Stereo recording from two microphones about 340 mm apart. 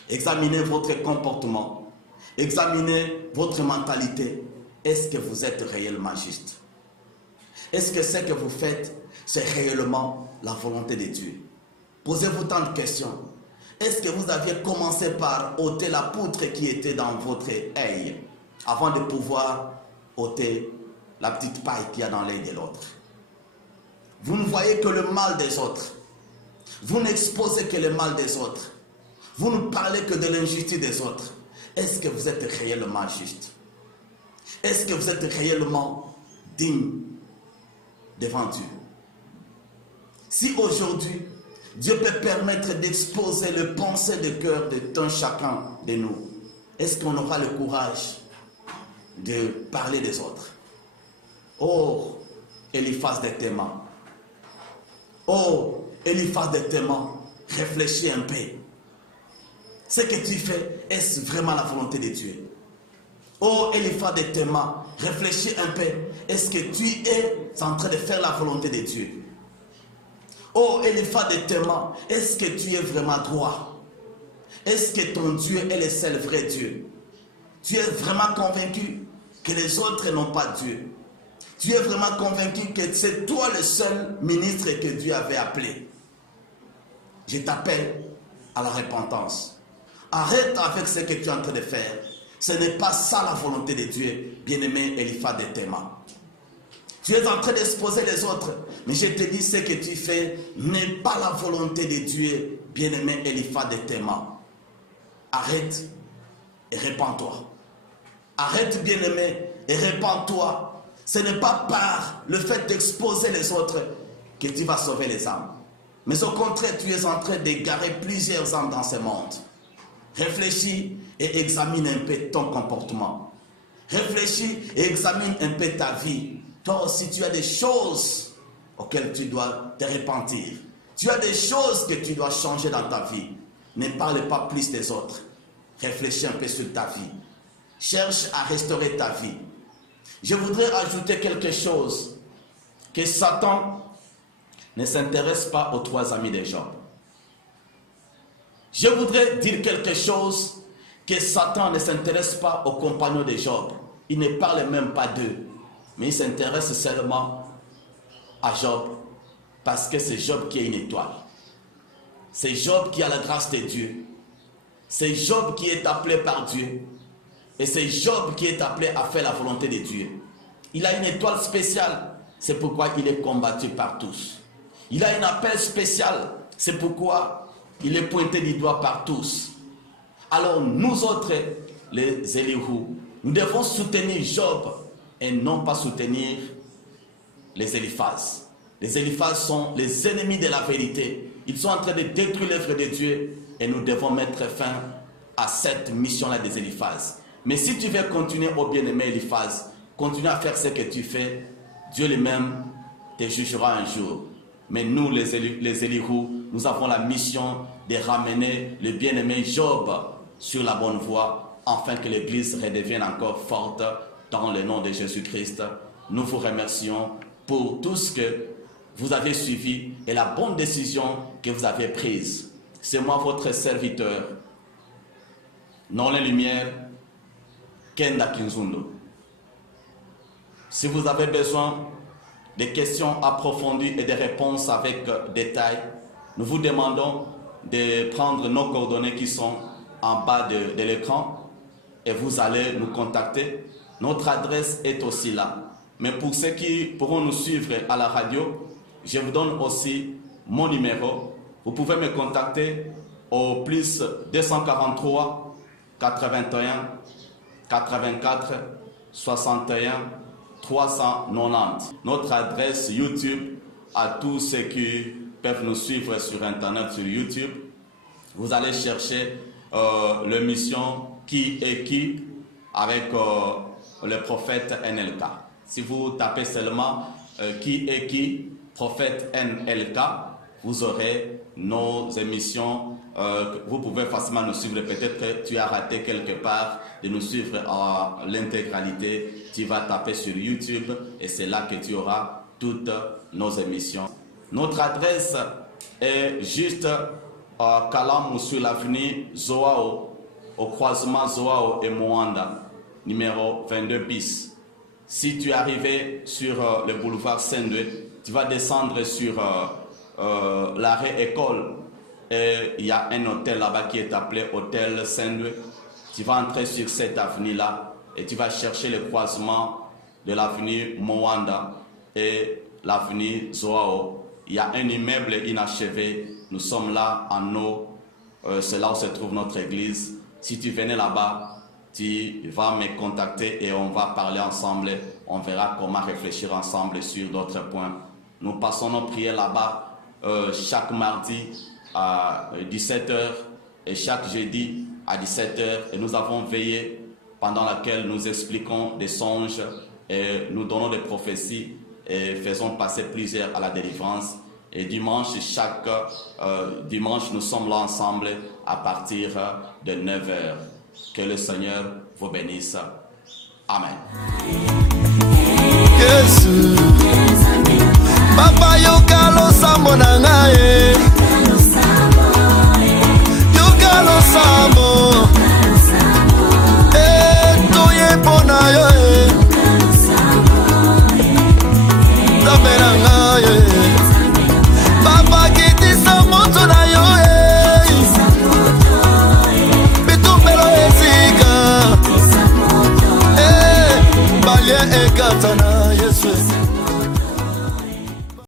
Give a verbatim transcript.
Examinez votre comportement. Examinez votre mentalité. Est-ce que vous êtes réellement juste? Est-ce que ce que vous faites, c'est réellement la volonté de Dieu? Posez-vous tant de questions. Est-ce que vous aviez commencé par ôter la poutre qui était dans votre œil avant de pouvoir ôter la petite paille qu'il y a dans l'œil de l'autre? Vous ne voyez que le mal des autres. Vous n'exposez que le mal des autres. Vous ne parlez que de l'injustice des autres. Est-ce que vous êtes réellement juste? Est-ce que vous êtes réellement digne devant Dieu? Si aujourd'hui, Dieu peut permettre d'exposer le pensée de cœur de tout chacun de nous, est-ce qu'on aura le courage de parler des autres? Oh, Eliphaz de Théman. Oh, Eliphaz de Théman, réfléchis un peu. Ce que tu fais, est-ce vraiment la volonté de Dieu? Oh, Eliphaz de Théman, réfléchis un peu. Est-ce que tu es en train de faire la volonté de Dieu? Oh, Eliphaz de Théman, est-ce que tu es vraiment droit? Est-ce que ton Dieu est le seul vrai Dieu? Tu es vraiment convaincu que les autres n'ont pas Dieu? Tu es vraiment convaincu que c'est toi le seul ministre que Dieu avait appelé? Je t'appelle à la repentance. Arrête avec ce que tu es en train de faire. Ce n'est pas ça la volonté de Dieu, bien-aimé Eliphaz de Théman. Tu es en train d'exposer les autres, mais je te dis, ce que tu fais n'est pas la volonté de Dieu, bien-aimé Eliphaz de Théman. Arrête et répands-toi. Arrête, bien-aimé, et répands-toi. Ce n'est pas par le fait d'exposer les autres que tu vas sauver les âmes. Mais au contraire, tu es en train d'égarer plusieurs âmes dans ce monde. Réfléchis et examine un peu ton comportement. Réfléchis et examine un peu ta vie. Toi aussi, tu as des choses auxquelles tu dois te repentir. Tu as des choses que tu dois changer dans ta vie. Ne parle pas plus des autres. Réfléchis un peu sur ta vie. Cherche à restaurer ta vie. Je voudrais ajouter quelque chose. Que Satan ne s'intéresse pas aux trois amis de Job. Je voudrais dire quelque chose. Que Satan ne s'intéresse pas aux compagnons de Job. Il ne parle même pas d'eux. Mais il s'intéresse seulement à Job. Parce que c'est Job qui est une étoile. C'est Job qui a la grâce de Dieu. C'est Job qui est appelé par Dieu. Et c'est Job qui est appelé à faire la volonté de Dieu. Il a une étoile spéciale. C'est pourquoi il est combattu par tous. Il a un appel spécial. C'est pourquoi il est pointé du doigt par tous. Alors nous autres, les Elihu, nous devons soutenir Job et non pas soutenir les Eliphaz. Les Eliphaz sont les ennemis de la vérité. Ils sont en train de détruire l'œuvre de Dieu et nous devons mettre fin à cette mission-là des Eliphaz. Mais si tu veux continuer au bien-aimé Eliphaz, continue à faire ce que tu fais, Dieu lui-même te jugera un jour. Mais nous, les, les Élihu, nous avons la mission de ramener le bien-aimé Job sur la bonne voie, afin que l'Église redevienne encore forte dans le nom de Jésus-Christ. Nous vous remercions pour tout ce que vous avez suivi et la bonne décision que vous avez prise. C'est moi, votre serviteur, non les lumières, Kenda Kinzundu. Si vous avez besoin de questions approfondies et de réponses avec détail, nous vous demandons de prendre nos coordonnées qui sont en bas de, de l'écran et vous allez nous contacter. Notre adresse est aussi là. Mais pour ceux qui pourront nous suivre à la radio, je vous donne aussi mon numéro. Vous pouvez me contacter au plus deux cent quarante-trois, quatre-vingt-un, quatre-vingt-quatre, soixante et un, trois cent quatre-vingt-dix. Notre adresse YouTube à tous ceux qui peuvent nous suivre sur Internet, sur YouTube. Vous allez chercher euh, l'émission Qui est qui avec euh, le prophète N L K. Si vous tapez seulement euh, Qui est qui, prophète N L K, vous aurez nos émissions. Euh, vous pouvez facilement nous suivre. Peut-être que tu as raté quelque part de nous suivre à l'intégralité. Tu vas taper sur YouTube et c'est là que tu auras toutes nos émissions. Notre adresse est juste à Kalamu sur l'avenue Zoao, au croisement Zoao et Moanda, numéro vingt-deux bis. Si tu es arrivé sur euh, le boulevard Saint-Denis, tu vas descendre sur euh, euh, l'arrêt école et il y a un hôtel là-bas qui est appelé Hôtel Saint-Denis. Tu vas entrer sur cette avenue-là et tu vas chercher le croisement de l'avenue Moanda et l'avenue Zoao. Il y a un immeuble inachevé. Nous sommes là en eau. Euh, c'est là où se trouve notre église. Si tu venais là-bas, tu vas me contacter et on va parler ensemble. On verra comment réfléchir ensemble sur d'autres points. Nous passons nos prières là-bas euh, chaque mardi à dix-sept heures et chaque jeudi à dix-sept heures. Et nous avons veillé pendant laquelle nous expliquons des songes et nous donnons des prophéties et faisons passer plusieurs à la délivrance. Et dimanche, chaque euh, dimanche, nous sommes là ensemble à partir de neuf heures. Que le Seigneur vous bénisse. Amen. Yesu. Papa yokalo sambo nangaye. Yokalo sambo. Eh toye pona yo. Sambe nangaye. Papa kiti sambo na yo. Ekatana Yesu.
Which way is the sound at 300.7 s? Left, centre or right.
Centre.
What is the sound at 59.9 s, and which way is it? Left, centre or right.
Speech, centre.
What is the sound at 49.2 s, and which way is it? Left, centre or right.
Speech, centre.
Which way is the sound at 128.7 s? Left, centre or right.
Centre.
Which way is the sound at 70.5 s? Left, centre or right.
Centre.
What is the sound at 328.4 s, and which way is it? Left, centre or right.
A man's voice, centre.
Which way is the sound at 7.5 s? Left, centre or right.
Centre.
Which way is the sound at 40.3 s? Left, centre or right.
Centre.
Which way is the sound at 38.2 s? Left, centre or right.
Centre.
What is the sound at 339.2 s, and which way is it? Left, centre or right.
A man's voice, centre.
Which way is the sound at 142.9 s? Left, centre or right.
Centre.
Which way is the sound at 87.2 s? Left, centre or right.
Centre.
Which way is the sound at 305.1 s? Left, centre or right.
Centre.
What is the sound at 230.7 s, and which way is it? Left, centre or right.
A man's voice, centre.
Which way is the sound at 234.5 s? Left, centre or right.
Centre.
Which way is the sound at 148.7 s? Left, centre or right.
Centre.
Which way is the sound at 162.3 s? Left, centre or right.
Centre.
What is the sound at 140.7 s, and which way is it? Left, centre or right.
A man's voice, centre.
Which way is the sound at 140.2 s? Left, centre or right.
Centre.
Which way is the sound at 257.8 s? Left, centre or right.
Centre.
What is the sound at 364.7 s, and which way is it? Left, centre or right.
Music, centre.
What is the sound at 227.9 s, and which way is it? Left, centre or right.
A man's voice, centre.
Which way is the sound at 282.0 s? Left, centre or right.
Centre.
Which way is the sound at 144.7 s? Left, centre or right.
Centre.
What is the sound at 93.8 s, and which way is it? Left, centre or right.
A man's voice, centre.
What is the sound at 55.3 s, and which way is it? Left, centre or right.
Speech, centre.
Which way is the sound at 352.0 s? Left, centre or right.
Centre.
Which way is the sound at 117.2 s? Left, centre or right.
Centre.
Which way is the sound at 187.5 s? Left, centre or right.
Centre.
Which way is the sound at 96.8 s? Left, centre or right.
Centre.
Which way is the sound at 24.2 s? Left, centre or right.
Centre.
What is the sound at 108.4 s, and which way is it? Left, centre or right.
A man's voice, centre.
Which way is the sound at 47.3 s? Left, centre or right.
Centre.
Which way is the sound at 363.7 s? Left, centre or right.
Centre.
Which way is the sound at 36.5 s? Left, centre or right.
Centre.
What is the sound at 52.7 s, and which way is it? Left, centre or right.
Speech, centre.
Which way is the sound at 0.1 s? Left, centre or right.
Centre.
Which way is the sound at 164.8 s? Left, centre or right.
Centre.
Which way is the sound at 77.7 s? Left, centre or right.
Centre.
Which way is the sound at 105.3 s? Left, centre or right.
Centre.